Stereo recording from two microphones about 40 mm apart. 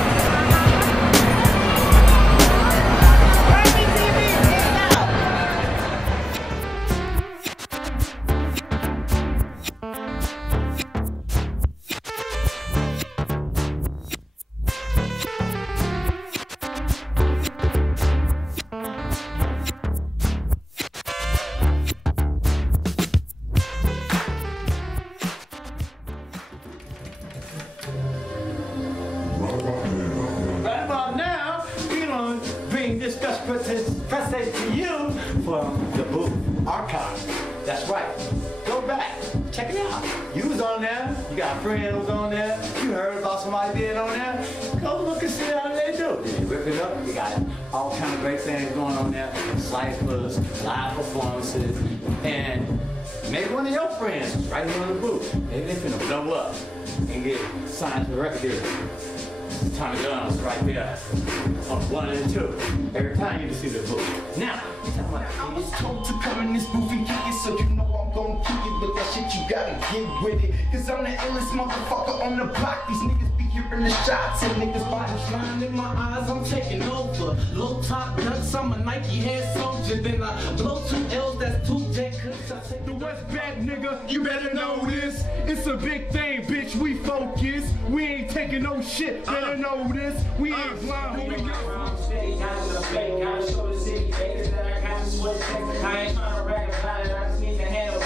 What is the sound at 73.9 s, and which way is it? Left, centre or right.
Music, left.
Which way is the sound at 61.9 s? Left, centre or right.
Centre.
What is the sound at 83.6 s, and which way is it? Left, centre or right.
Speech, centre.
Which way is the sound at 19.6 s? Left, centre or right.
Centre.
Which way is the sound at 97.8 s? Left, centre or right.
Left.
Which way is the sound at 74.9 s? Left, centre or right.
Centre.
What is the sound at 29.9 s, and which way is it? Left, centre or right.
Music, left.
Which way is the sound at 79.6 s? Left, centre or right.
Centre.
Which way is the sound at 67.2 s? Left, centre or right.
Centre.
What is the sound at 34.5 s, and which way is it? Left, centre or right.
Music, centre.